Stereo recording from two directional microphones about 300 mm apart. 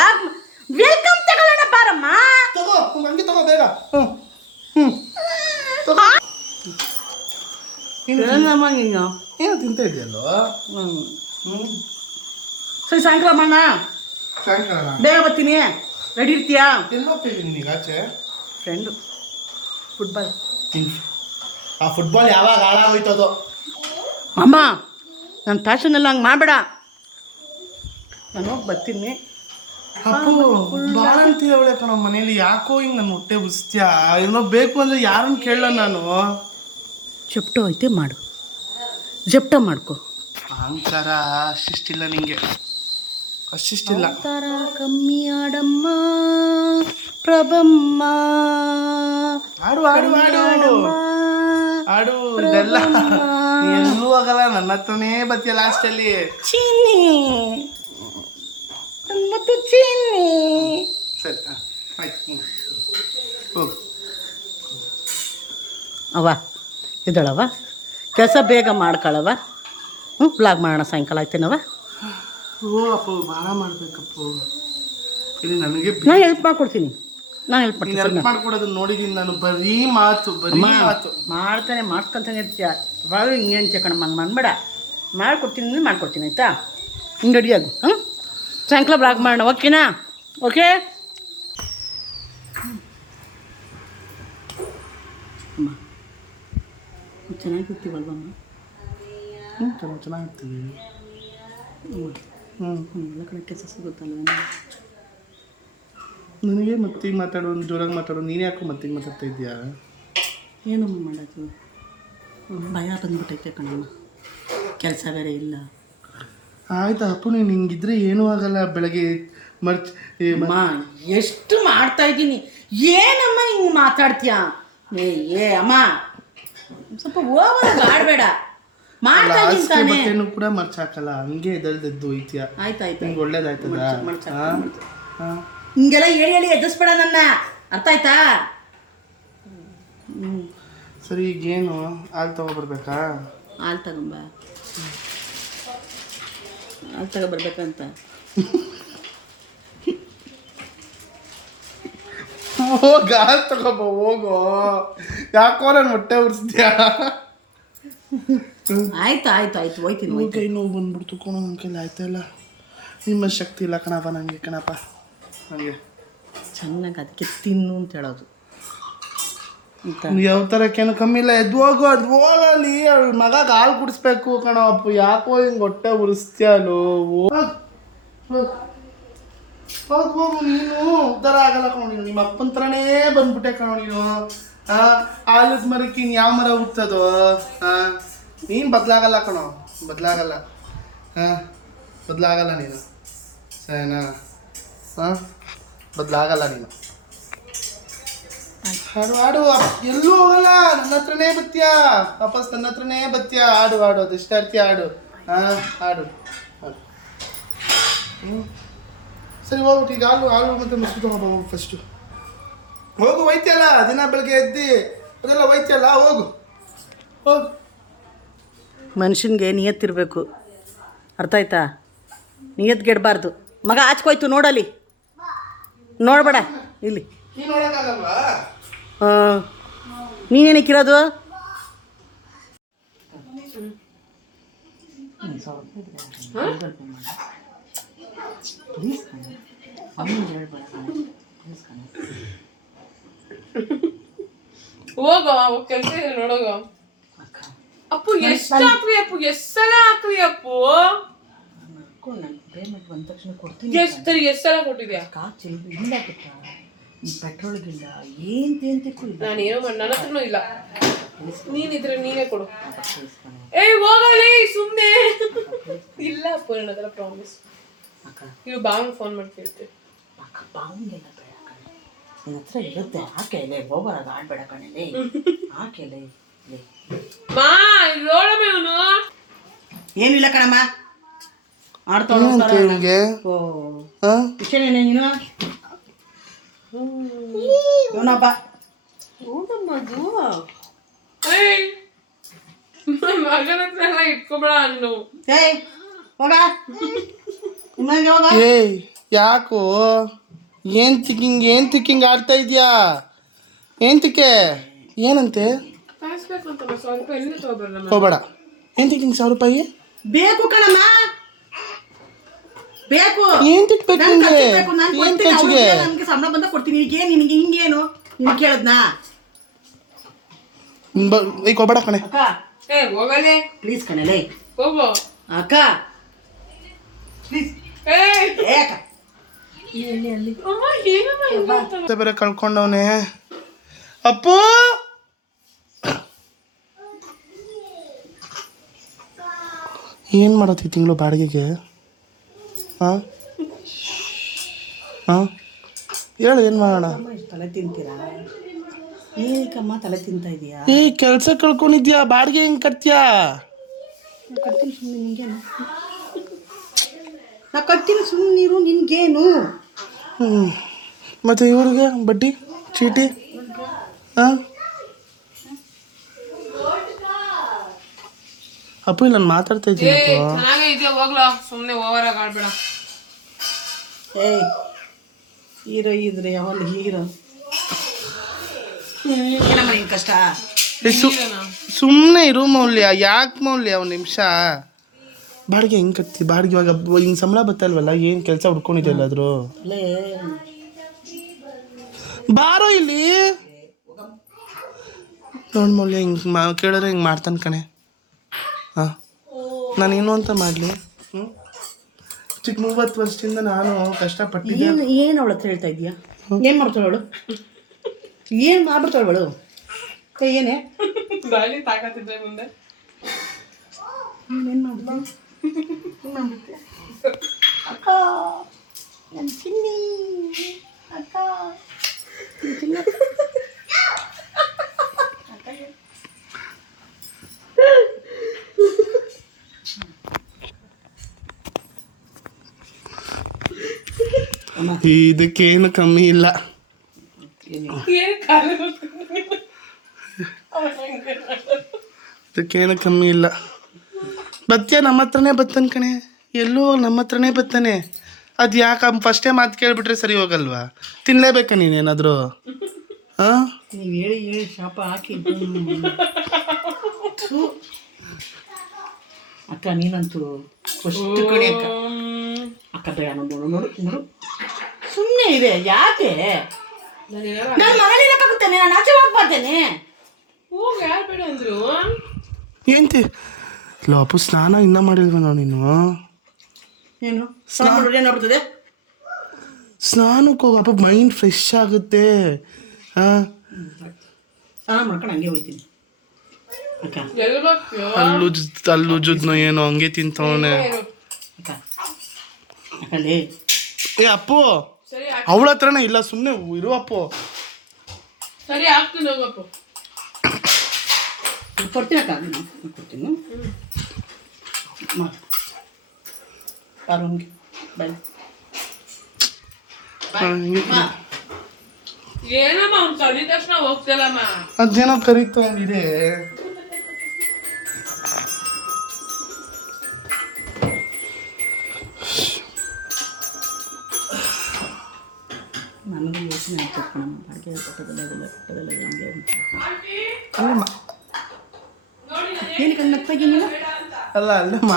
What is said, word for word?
Welcome ತಗೊಳ್ಳೋಣ ಬಾರಮ್ಮ. ತಗೋ ಹಂಗೆ ತಗೋ ಬೇಗ. ಹ್ಞೂ ಹ್ಞೂ ಏನಮ್ಮ ನೀನು ಏನು ತಿಂತ ಇದೆಯಲ್ಲೋ? ಹ್ಞೂ ಹ್ಞೂ ಸರಿ ಸಾಯಂಕಾಲ ಬಣ್ಣ. ಸಾಯಂಕಾಲ ಬೇಗ ಬರ್ತೀನಿ. ರೆಡಿ ಇರ್ತೀಯಾ? ಎಲ್ಲಿ ಹೋಗ್ತಿದ್ದೀನಿ ಈಗ? ಆಚೆ ಫ್ರೆಂಡು ಫುಟ್ಬಾಲ್. ಆ ಫುಟ್ಬಾಲ್ ಯಾವಾಗ ಹಾಳಾಗೋಯ್ತದೋ ಅಮ್ಮ. ನನ್ನ ಫ್ಯಾಷನ್ ಎಲ್ಲ ಹಂಗೆ ಮಾಡಬೇಡ. ನಾನು ಹೋಗಿ ಬರ್ತೀನಿ. ಅಪ್ಪು ಭಾಳ ಅಂತೀಯ ಅವಳೆ ಕಣ ಮನೇಲಿ. ಯಾಕೋ ಹಿಂಗೆ ನನ್ನ ಹೊಟ್ಟೆ ಉಸ್ತ್ಯಾ? ಏನೋ ಬೇಕು ಅಂದರೆ ಯಾರನ್ನು ಕೇಳಲ್ಲ ನಾನು. ಜಪ್ಟೋ ಐತೆ ಮಾಡು, ಜಪ್ಟ ಮಾಡ್ಕೊ. ಅಹಂಕಾರ ಅಷ್ಟಿಷ್ಟಿಲ್ಲ ನಿಂಗೆ, ಅಷ್ಟಿಷ್ಟಿಲ್ಲ. ಅಹಂಕಾರ ಕಮ್ಮಿ ಆಡಮ್ಮ ಪ್ರಭಮ್ಮ. ಆಡು ಆಡು ಆಡು ಆಡು. ಇದೆಲ್ಲ ಎಲ್ಲೂ ಆಗಲ್ಲ, ನನ್ನ ಹತ್ರನೇ ಬತ್ತಿಯ ಲಾಸ್ಟಲ್ಲಿ. ಚೀನಿ ಮತ್ತು ಚೀನಿ. ಸರಿ ಆಯ್ತು ಹೋಗು. ಅವ ಇದ್ದಾಳವ, ಕೆಲಸ ಬೇಗ ಮಾಡ್ಕೊಳ್ಳವ. ಹ್ಞೂ ಬ್ಲಾಗ್ ಮಾಡೋಣ ಸಾಯಂಕಾಲ ಆಯ್ತೇನವ? ಓ ಅಪ್ಪು ಭಾಳ ಮಾಡಬೇಕಪ್ಪು. ಇಲ್ಲಿ ನನಗೆ ನಾನು ಹೆಲ್ಪ್ ಮಾಡ್ಕೊಡ್ತೀನಿ. ನಾನು ಹೆಲ್ಪ್ ಮಾಡ್ತೀನಿ. ಹೆಲ್ಪ್ ಮಾಡ್ಕೊಡೋದನ್ನ ನೋಡಿದ್ದೀನಿ ನಾನು. ಬರೀ ಮಾತು ಬರೀ ಮಾತು ಮಾಡ್ತಾನೆ ಮಾಡ್ಕೊಂತಾನೆ ಇರ್ತೀಯ. ಇವಾಗ ಹಿಂಗೆ ಅಂತೀಯ ಕಣಮ್ಮ, ಹಂಗೆ ಮಾಡಬೇಡ. ಮಾಡ್ಕೊಡ್ತೀನಿ ಅಂದರೆ ಮಾಡ್ಕೊಡ್ತೀನಿ ಆಯಿತಾ? ಹಿಂಗೆ ರೆಡಿಯಾಗು. ಹ್ಞೂ ಸಾಯಂಕಾಲ ಬ್ಲಾಗ್ ಮಾಡೋಣ ಓಕೆನಾ? ಓಕೆ ಅಮ್ಮ ಚೆನ್ನಾಗಿರ್ತೀವಲ್ವಮ್ಮ? ಹ್ಞೂ ಚೆನ್ನಾಗಿ ಚೆನ್ನಾಗಿರ್ತೀವಿ. ಹ್ಞೂ ಹ್ಞೂ ಎಲ್ಲ ಕಡೆ ಕೆಲಸ ಸಿಗುತ್ತಲ್ವ ನನಗೆ? ಮತ್ತೆ ಈಗ ಮಾತಾಡೋದು ಜೋರಾಗಿ ಮಾತಾಡೋದು. ನೀನು ಯಾಕೋ ಮತ್ತೆ ಈಗ ಮಾತಾಡ್ತಾ ಇದೆಯಾ? ಏನಮ್ಮ ಮಾಡೋದು? ಭಯ ಬಂದ್ಬಿಟ್ಟೈತೆ ಕಣಮ್ಮ. ಕೆಲಸ ಬೇರೆ ಇಲ್ಲ. ಆಯ್ತು ಅಪ್ಪು, ನೀನು ಹಿಂಗಿದ್ರೆ ಏನೂ ಆಗಲ್ಲ. ಬೆಳಗ್ಗೆ ಮರ್ಚ್ ಅಮ್ಮ ಎಷ್ಟು ಮಾಡ್ತಾ ಇದ್ದೀನಿ. ಏನಮ್ಮ ಹಿಂಗೆ ಮಾತಾಡ್ತೀಯಾ? ಏ ಏ ಅಮ್ಮ ಸ್ವಲ್ಪ ಓವರ್ ಆಡಬೇಡ. ಮಾಡ್ತಾ ಇದ್ದೀನಿ ತಾನೇ. ಬಟ್ಟೆನೂ ಕೂಡ ಮರ್ಚ್ ಹಾಕಲ್ಲ, ಹಂಗೆ ಎದಳ್ದದ್ದು ಐತಿಯಾ? ಆಯ್ತಾಯ್ತು, ಹಿಂಗೆ ಒಳ್ಳೇದಾಯ್ತದ? ಹಿಂಗೆಲ್ಲ ಹೇಳಿ ಹೇಳಿ ಎದುರಿಸ್ಬೇಡ ನನ್ನ, ಅರ್ಥ ಆಯ್ತಾ? ಹ್ಞೂ ಸರಿ. ಈಗೇನು ಹಾಲು ತಗೊಬರ್ಬೇಕಾ? ಹಾಲು ತಗೊಂಬ. ಹಾಲು ತಗೊಬರ್ಬೇಕಂತ ಹೋಗ. ಹಾಲು ತಗೊಬ ಹೋಗೋ. ಯಾಕೋ ನಾನು ಹೊಟ್ಟೆ ಉರಿಸ್ತೀಯ? ಆಯ್ತು ಆಯ್ತು ಆಯ್ತು ಹೋಯ್ತೀನಿ. ಕೈ ನೋವು ಬಂದ್ಬಿಡ್ತು ಕಣೋ ನನ್ನ ಕೈಲಿ. ಆಯ್ತಾ ಇಲ್ಲ, ನಿಮ್ಮ ಶಕ್ತಿ ಇಲ್ಲ ಕಣಪ್ಪ ನನಗೆ. ಕಣಪ್ಪ ನನಗೆ ಚೆನ್ನಾಗಿ ಅದಕ್ಕೆ ತಿನ್ನು ಅಂತ ಹೇಳೋದು. ಯಾವ ಥರಕ್ಕೇನು ಕಮ್ಮಿ ಇಲ್ಲ. ಎದ್ದು ಹೋಗು. ಅದು ಹೋಗಲಿ. ಅವಳ ಮಗ ಹಾಲು ಕುಡಿಸ್ಬೇಕು ಕಣೋ ಅಪ್ಪು. ಯಾಕೋ ಹಿಂಗೆ ಹೊಟ್ಟೆ ಉರಿಸ್ತೀಯಲ್ಲೋ? ಹೋಗ್ ಹೋಗು. ನೀನು ಉದ್ಧಾರ ಆಗಲ್ಲ ಕಣೋ. ನೀನು ನಿಮ್ಮ ಅಪ್ಪನ ಥರನೇ ಬಂದ್ಬಿಟ್ಟೆ ಕಣೋ ನೀನು. ಹಾಂ ಆಲದ ಮರಕ್ಕೆ ಇನ್ನು ಯಾವ ಮರ ಹುಟ್ಟದೋ? ಹಾಂ ನೀನು ಬದಲಾಗಲ್ಲ ಕಣೋ, ಬದಲಾಗಲ್ಲ. ಹಾಂ ಬದಲಾಗಲ್ಲ ನೀನು, ಸರಿನಾ? ಹಾಂ ಬದಲಾಗಲ್ಲ ನೀನು. ಆಡು ಆಡು. ಎಲ್ಲೂ ಹೋಗಲ್ಲ, ನನ್ನ ಹತ್ರನೇ ಬತ್ತೀಯ ವಾಪಸ್. ನನ್ನ ಹತ್ರನೇ ಬತ್ತೀಯ. ಆಡು ಆಡು. ಅದು ಇಷ್ಟ ಇರ್ತೀಯ ಆಡು. ಹಾಂ ಆಡು ಆಡು. ಹ್ಞೂ ಸರಿ ಹೋಗ್ಬಿಟ್ಟು ಈಗ ಹಾಲು ಹಾಲು ಮತ್ತು ಮೊಸರು ತಗೊಂಡು ಹೋಗು ಫಸ್ಟು. ಹೋಗು. ಒಯ್ತಿಯಲ್ಲ ದಿನ ಬೆಳಗ್ಗೆ ಎದ್ದು ಅದೆಲ್ಲ ಒಯ್ತಿಯಲ್ಲ, ಹೋಗು ಹೋಗು. ಮನುಷ್ಯನಿಗೆ ನಿಯತ್ತಿರಬೇಕು, ಅರ್ಥ ಆಯ್ತಾ? ನಿಯತ್ಗೆಡಬಾರ್ದು. ಮಗ ಆಚ್ಕೋಯ್ತು ನೋಡಲಿ, ನೋಡಬೇಡ ಇಲ್ಲಿ. ಹಾಂ ನೀನೇನಕ್ಕಿರೋದು? ಹೋಗೋ ಕೆಲಸ ನೋಡೋಗ. ಅಪ್ಪು ಎಷ್ಟು ಹಾಕ್ವಿ ಅಪ್ಪು? ಎಷ್ಟು ಸಲ ಹಾಕ್ವಿ ಅಪ್ಪು? ಪೇಮೆಂಟ್ ಬಂದ ತಕ್ಷಣ ಕೊಡ್ತೀನಿ. ಎಷ್ಟು ಎಷ್ಟು ಸಲ ಕೊಟ್ಟಿದ್ಯಾ? ಕಾಚು ಇಲ್ಲ ಗೊತ್ತ, ಈ ಪೆಟ್ರೋಲ್ಗಿಲ್ಲ, ಏನು ತೇಂತಿಕ್ಕೂ ಇಲ್ಲ. ನಾನೇನು ಮಾಡಿ ನನ್ನ ಹತ್ರನೂ ಇಲ್ಲ. ನೀನಿದ್ರೆ ನೀನೇ ಕೊಡು. ಏ ಹೋಗಲಿ ಸುಮ್ಮನೆ. ಇಲ್ಲ ಅಪ್ಪು ನನ್ನ ಹತ್ರ ಪ್ರಾಮಿಸ್. ಅಕ್ಕ ಇವು ಬಾಂಗ್ ಫೋನ್ ಮಾಡ್ತಿರ್ತೀವಿ ಅಕ್ಕ ಬಾಂಗೆಲ್ಲ ಬೇಡ ಕಣೆ ನನ್ನ ಹತ್ರ ಇರುತ್ತೆ ಆಕೆಲೆ ಗೋಬರಾಗ ಆಡ್ಬೇಡ ಕಣೆ ಆಕೆಲೆ ಮಾ ನೋಡಮ್ಮ ಇವನು ಏನಿಲ್ಲ ಕಣಮ್ಮ ಆಡ್ತಾಳೆ ನಿಮಗೆ ಓ ವಿಷಯನೇ ನೀನು ಇವನಪ್ಪ ನೋಡಮ್ಮ ಅದು ಏಯ್ ಮಗನ ಹತ್ರ ಎಲ್ಲ ಇಟ್ಕೊಬೇಡ ಅನ್ನು ಏಯ್ ಹೋಗ ಇನ್ನಂಗೆ ಹೋಗ ಏಯ್ ಯಾಕೋ ಏನ್ ತಿಕ್ಕಿಂಗ್ ಏನ್ ತಿಕ್ಕಿಂಗ್ ಆಡ್ತಾ ಇದೀಯಾ ಏನ್ ತಿಕ್ಕೆ ಏನಂತೆ ಹೋಗ್ಬೇಡ ಏನ್ ತಿಕ್ಕಿಂಗ್ ಸಾವಿರ ರೂಪಾಯಿ ಬೇಕು ಕಣಮ್ಮ ಬೇಕು ಏನ್ ತಿಕ್ಬೇಕು ನನಗೆ ಸಂಬಳ ಬಂದ ಕೊಡ್ತೀನಿ ಈಗ ನಿನಗೆ ಹಿಂಗೇನು ನೀನು ಕೇಳದ್ನಾ ಈಗ ಹೋಗ್ಬೇಡ ಕಣೆ ಏ ಹೋಗಲೇ ಪ್ಲೀಸ್ ಕಣಲೆ ಹೋಗೋ ಅಕ್ಕ ಪ್ಲೀಸ್ ಏ ಏಕ ಇಲ್ಲಿ ಅಲ್ಲಿ ಅಮ್ಮ ಏನಮ್ಮ ಇವತ್ತು ಬೇರೆ ಕಳ್ಕೊಂಡವನೆ ಅಪ್ಪು ಏನು ಮಾಡತ್ತಿ ತಿಂಗಳು ಬಾಡಿಗೆಗೆ ಹಾಂ ಹಾಂ ಹೇಳು ಏನು ಮಾಡೋಣ ತಲೆ ತಿಂತೀರಾ ಏನಕ್ಕಮ್ಮ ತಲೆ ತಿಂತಾ ಇದೀಯಾ ಏ ಕೆಲಸ ಕಳ್ಕೊಂಡಿದ್ಯಾ ಬಾಡಿಗೆ ಹೆಂಗೆ ಕಟ್ತೀಯಾ ಕಟ್ತೀನಿ ಸುಮ್ಮನೆ ನಿಂಗೇನು ನಾ ಕಟ್ತೀನಿ ಸುಮ್ಮನೆ ನೀರು ನಿನ್ಗೇನು ಹ್ಞೂ ಮತ್ತು ಇವ್ರಿಗೆ ಬಡ್ಡಿ ಚೀಟಿ ಹಾಂ ಅಪ್ಪು ಇಲ್ಲ ನಾನು ಮಾತಾಡ್ತಾ ಇದ್ದೀನಿ ಸುಮ್ಮನೆ ಓವರಾಗಿ ಆಡ್ಬೇಡ ಏಯ್ ಹೀರೋ ಇದ್ರೆ ಯಾವಲ್ಲಿ ಹೀರೋ ಏನಮ್ಮ ನಿನ್ ಕಷ್ಟ ಸುಮ್ಮನೆ ಇರು ಮೌಲ್ಯ ಯಾಕೆ ಮೌಲ್ಯ ಒಂದು ನಿಮಿಷ ಬಾಡಿಗೆ ಹೆಂಗೆ ಕಟ್ತಿ ಬಾಡಿಗೆ ಇವಾಗ ಹಿಂಗೆ ಸಂಬಳ ಬತ್ತಲ್ವಲ್ಲ ಏನು ಕೆಲಸ ಹುಡ್ಕೊಂಡಿದ್ದೆ ಎಲ್ಲಾದರೂ ಬಾರೋ ಇಲ್ಲಿ ನೋಡಿ ಮೌಲ್ಯ ಹಿಂಗೆ ಮಾ ಕೇಳಿದ್ರೆ ಹಿಂಗೆ ಮಾಡ್ತಾನೆ ಕಣೆ ಹಾಂ ನಾನೇನು ಅಂತ ಮಾಡಲಿ ಹ್ಞೂ ಚಿಕ್ಕ ಮೂವತ್ತು ವರ್ಷದಿಂದ ನಾನು ಕಷ್ಟಪಟ್ಟಿದ್ದೆ ಏನು ಏನು ಅವಳ ಹತ್ರ ಹೇಳ್ತಾ ಇದೀಯಾ ಏನು ಮಾಡ್ತಾಳೆ ಅವಳು ಏನು ಮಾಡ್ಬಿಡ್ತಾಳೆ ಅವಳು ಏನೇ ಗಾಳಿ ತಾಕತ್ತಿದ್ದೆ ಮುಂದೆ ಏನು ಮಾಡ್ಬಿಟ್ಟು ಏನು ಮಾಡ್ಬಿಟ್ಟೆ ಅಕ್ಕ ನನ್ನ ಚಿನ್ನಿ ಅಕ್ಕ ಚಿನ್ನ ಇದಕ್ಕೇನು ಕಮ್ಮಿ ಇಲ್ಲ ಇದಕ್ಕೇನು ಕಮ್ಮಿ ಇಲ್ಲ ಬತ್ತೀಯ ನಮ್ಮ ಹತ್ರನೇ ಬತ್ತಾನೆ ಕಣೆ ಎಲ್ಲೋ ನಮ್ಮ ಹತ್ರನೇ ಬತ್ತಾನೆ ಅದು ಯಾಕೆ ಫಸ್ಟೇ ಮಾತು ಕೇಳಿಬಿಟ್ರೆ ಸರಿ ಹೋಗಲ್ವಾ ತಿನ್ನಲೇಬೇಕಾ ನೀನೇನಾದರೂ ಹಾಂ ಹೇಳಿ ಹೇಳಿ ಶಾಪ ಹಾಕಿ ಅಕ್ಕ ನೀನಂತೂ ಫಸ್ಟ್ ಕಡೆ ಅಕ್ಕ ಅಕ್ಕ ಬೇಡ ನೋಡು ನೋಡು ನೋಡು ಸುಮ್ಮನೆ ಇದೆ ಯಾಕೆ ನಾನು ಮನೇಲಿ ಇರಕ್ಕಾಗುತ್ತೇನೆ ನಾನು ಆಚೆ ಹೋಗ್ಬಾರ್ದೇನೆ ಹೋಗಿ ಯಾರು ಬೇಡ ಅಂದ್ರು ಏಂತಿ ಲೋ ಅಪ್ಪು ಸ್ನಾನ ಇನ್ನೂ ಮಾಡಿಲ್ವ ನಾವು ನೀನು ಏನು ಸ್ನಾನ ಏನಾಗ್ತದೆ ಸ್ನಾನಕ್ಕೆ ಹೋಗು ಅಪ್ಪ ಮೈಂಡ್ ಫ್ರೆಶ್ ಆಗುತ್ತೆ ಹಾಂ ಸ್ನಾನ ಮಾಡ್ಕೊಂಡು ಹಂಗೆ ಹೋಗ್ತೀನಿ ಅಲ್ಲು ಅಲ್ಲು ಜುದ್ನ ಏನೋ ಹಂಗೆ ತಿಂತವನೆ ಏ ಅಪ್ಪು ಅವಳ ಹತ್ರನೇ ಇಲ್ಲ ಸುಮ್ಮನೆ ಇರು ಅಪ್ಪು ಸರಿ ಆಗ್ತೀನಿ ಹೋಗಪ್ಪ ಕೊಡ್ತೀನಿ ಅಕ್ಕ ಕೊಡ್ತೀನಿ ಏನಮ್ಮ ಅವ್ನು ಕರೀದ ತಕ್ಷಣ ಹೋಗ್ತಿಲ್ಲಮ್ಮ ಅದೇನೋ ಕರೀತು ಇದೆ ನನಗೆ ಯೋಚನೆ ಆಗ್ತದೆ ಅಡುಗೆ ಪಕ್ಕದಲ್ಲ ಪಕ್ಕದಲ್ಲ ಹಂಗೆ ಅಲ್ಲ ಏನಕ್ಕೆ ನಗ್ತಾಗಿ ಅಲ್ಲ ಅಲ್ಲ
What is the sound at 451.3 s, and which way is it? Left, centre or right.
Speech, right.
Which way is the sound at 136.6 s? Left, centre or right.
Right.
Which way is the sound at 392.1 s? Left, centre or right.
Centre.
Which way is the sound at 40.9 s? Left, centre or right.
Centre.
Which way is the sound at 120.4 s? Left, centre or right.
Centre.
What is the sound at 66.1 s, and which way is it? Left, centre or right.
A child's voice, centre.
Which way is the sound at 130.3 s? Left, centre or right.
Centre.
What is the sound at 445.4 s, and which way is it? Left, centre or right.
Speech, centre.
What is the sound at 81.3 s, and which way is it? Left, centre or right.
Speech, centre.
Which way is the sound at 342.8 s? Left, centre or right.
Centre.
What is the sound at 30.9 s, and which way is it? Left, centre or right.
Speech, right.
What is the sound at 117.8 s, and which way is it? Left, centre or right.
Speech, centre.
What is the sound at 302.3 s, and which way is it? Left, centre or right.
Speech, centre.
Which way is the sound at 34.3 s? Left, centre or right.
Centre.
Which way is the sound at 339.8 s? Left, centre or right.
Centre.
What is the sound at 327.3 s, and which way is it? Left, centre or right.
A woman's voice, right.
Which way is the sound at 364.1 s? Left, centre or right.
Centre.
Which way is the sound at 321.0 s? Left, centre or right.
Centre.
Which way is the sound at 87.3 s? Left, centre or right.
Centre.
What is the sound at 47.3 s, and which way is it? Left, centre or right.
Humming, centre.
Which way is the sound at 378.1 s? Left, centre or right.
Centre.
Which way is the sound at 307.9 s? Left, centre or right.
Centre.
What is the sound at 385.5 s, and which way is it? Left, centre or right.
Speech, right.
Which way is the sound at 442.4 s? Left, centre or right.
Centre.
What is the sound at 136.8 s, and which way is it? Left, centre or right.
Speech, centre.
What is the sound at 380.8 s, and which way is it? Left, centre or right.
Speech, centre.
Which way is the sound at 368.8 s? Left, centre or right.
Centre.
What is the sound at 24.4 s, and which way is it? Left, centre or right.
Speech, centre.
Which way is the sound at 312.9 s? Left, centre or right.
Centre.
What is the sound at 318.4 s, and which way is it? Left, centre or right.
Speech, centre.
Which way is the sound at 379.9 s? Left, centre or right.
Right.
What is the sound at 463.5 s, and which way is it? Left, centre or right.
Speech, centre.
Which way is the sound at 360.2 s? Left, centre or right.
Centre.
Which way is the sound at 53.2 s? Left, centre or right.
Centre.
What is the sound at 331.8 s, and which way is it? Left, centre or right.
A child's voice, centre.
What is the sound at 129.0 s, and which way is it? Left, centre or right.
Speech, centre.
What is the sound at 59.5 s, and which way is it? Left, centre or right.
A child's voice, centre.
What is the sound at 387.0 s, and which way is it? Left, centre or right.
Speech, right.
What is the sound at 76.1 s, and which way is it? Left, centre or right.
Speech, centre.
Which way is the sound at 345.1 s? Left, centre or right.
Centre.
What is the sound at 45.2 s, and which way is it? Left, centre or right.
Speech, centre.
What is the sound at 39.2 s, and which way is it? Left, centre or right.
Speech, centre.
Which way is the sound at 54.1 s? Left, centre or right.
Centre.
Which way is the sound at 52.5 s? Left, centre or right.
Centre.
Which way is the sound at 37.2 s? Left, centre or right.
Centre.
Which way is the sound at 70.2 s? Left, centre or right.
Centre.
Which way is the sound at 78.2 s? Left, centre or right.
Centre.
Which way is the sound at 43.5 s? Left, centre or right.
Right.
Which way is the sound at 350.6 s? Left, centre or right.
Centre.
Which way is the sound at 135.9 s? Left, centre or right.
Centre.